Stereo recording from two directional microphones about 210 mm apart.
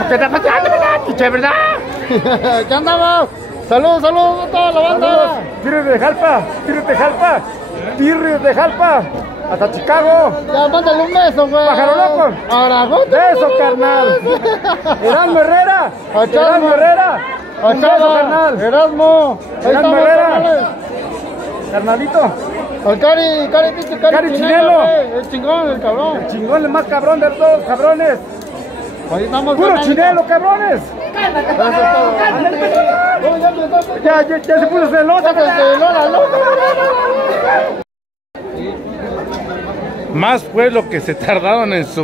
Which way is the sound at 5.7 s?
10° right (ahead or behind).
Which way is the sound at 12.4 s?
20° left (ahead or behind).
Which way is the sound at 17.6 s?
10° left (ahead or behind).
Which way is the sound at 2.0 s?
25° left (ahead or behind).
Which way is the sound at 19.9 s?
10° right (ahead or behind).